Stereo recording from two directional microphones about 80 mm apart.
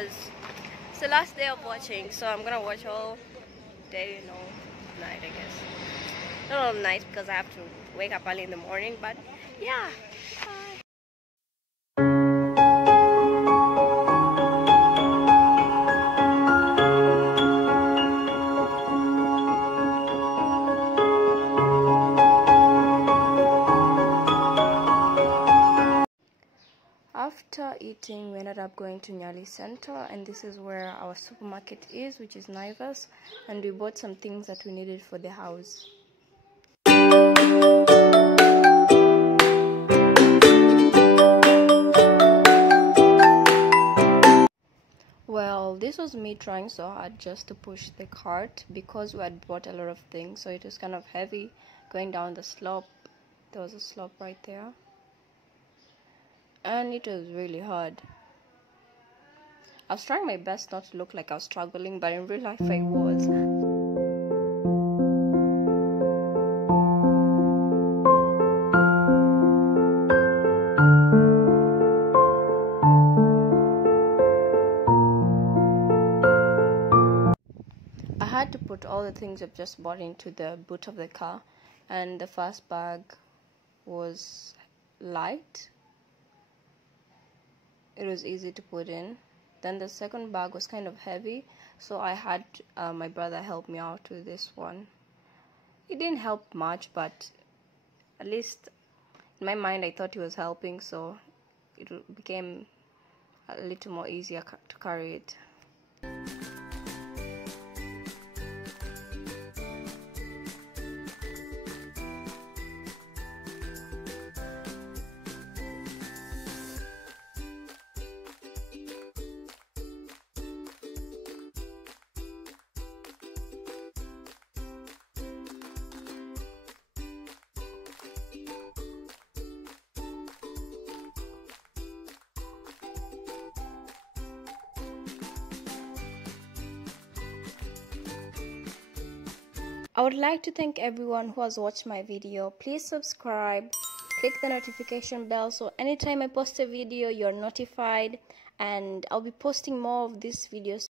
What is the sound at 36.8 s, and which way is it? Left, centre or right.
Music, centre.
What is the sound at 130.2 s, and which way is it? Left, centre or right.
Music, centre.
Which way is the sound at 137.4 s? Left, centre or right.
Centre.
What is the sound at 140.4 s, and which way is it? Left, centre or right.
A woman's voice, right.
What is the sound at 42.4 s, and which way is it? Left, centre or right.
Music, centre.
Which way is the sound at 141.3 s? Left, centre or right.
Right.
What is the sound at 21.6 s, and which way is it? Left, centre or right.
Music, centre.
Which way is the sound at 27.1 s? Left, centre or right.
Right.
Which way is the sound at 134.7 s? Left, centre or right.
Centre.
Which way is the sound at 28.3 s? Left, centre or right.
Right.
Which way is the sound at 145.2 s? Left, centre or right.
Right.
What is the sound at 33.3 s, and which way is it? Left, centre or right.
Speech, right.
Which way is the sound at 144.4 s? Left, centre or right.
Right.